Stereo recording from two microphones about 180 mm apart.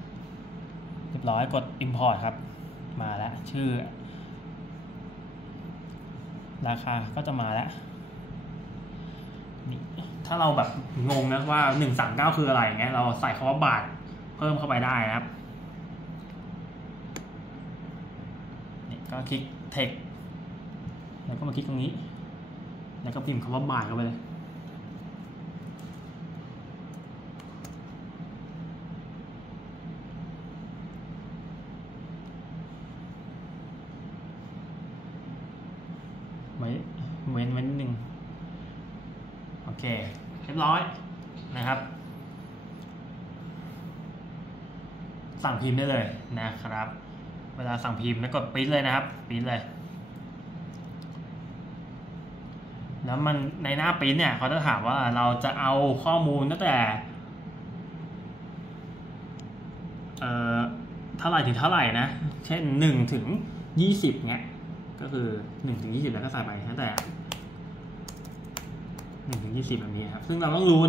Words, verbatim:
เรียบร้อยกด import ครับมาแล้วชื่อราคาก็จะมาแล้วนี่ถ้าเราแบบงงนะว่าหนึ่งสามเก้าคืออะไรเงี้ยเราใส่คำว่าบาทเพิ่มเข้าไปได้นะครับนี่ก็คลิก text แล้วก็มาคลิกตรงนี้แล้วก็พิมพ์คำว่าบาทเข้าไปเลยไว้เว้นไว้นิดนึงโอเคเรียบร้อยนะครับสั่งพิมพ์ได้เลยนะครับเวลาสั่งพิมพ์แล้วกดปริ้นเลยนะครับปริ้นเลยแล้วมันในหน้าปริ้นเนี่ยเขาจะถามว่าเราจะเอาข้อมูลตั้งแต่เอ่อเท่าไหร่ถึงเท่าไหร่นะเช่นหนึ่งถึงยี่สิบเงี้ยก็คือหนึ่งถึงยี่สิบแล้วก็ใส่ไปตั้งแต่หนึ่งถึงยี่สิบแบบนี้ครับซึ่งเราต้องรู้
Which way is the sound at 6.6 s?
35° left (ahead or behind).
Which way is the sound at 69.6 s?
15° left (ahead or behind).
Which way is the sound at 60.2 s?
Centre (ahead or behind).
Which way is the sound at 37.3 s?
40° left (ahead or behind).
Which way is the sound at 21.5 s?
35° left (ahead or behind).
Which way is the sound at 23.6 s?
20° left (ahead or behind).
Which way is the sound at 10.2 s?
20° left (ahead or behind).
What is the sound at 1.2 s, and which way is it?
Speech, 35° left (ahead or behind).